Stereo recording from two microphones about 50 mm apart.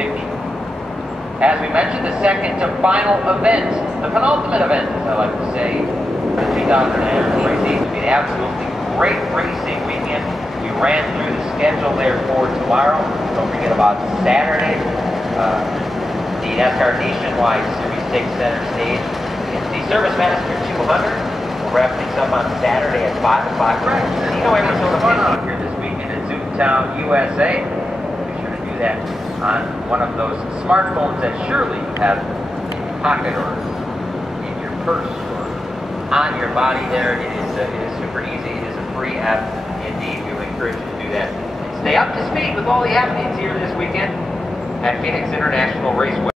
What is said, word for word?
As we mentioned, the second to final event, the penultimate event, as I like to say, the two thousand eighteen racing. It's been absolutely great racing weekend. We ran through the schedule there for tomorrow. Don't forget about Saturday. Uh, the NASCAR Nationwide Series six Center Stage. It's the Service Master two hundred. We'll wrap things up on Saturday at five o'clock. Right. Casino Arizona fun here this weekend at Zoomtown, U S A. Be sure to do that on one of those smartphones that surely you have in your pocket or in your purse or on your body there. It is, uh, it is super easy. It is a free app indeed. We would encourage you to do that. Stay up to speed with all the happenings here this weekend at Phoenix International Raceway.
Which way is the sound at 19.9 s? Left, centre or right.
Centre.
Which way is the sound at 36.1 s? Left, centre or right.
Centre.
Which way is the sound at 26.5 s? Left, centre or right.
Right.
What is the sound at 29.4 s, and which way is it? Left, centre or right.
Speech, centre.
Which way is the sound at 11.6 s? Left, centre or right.
Centre.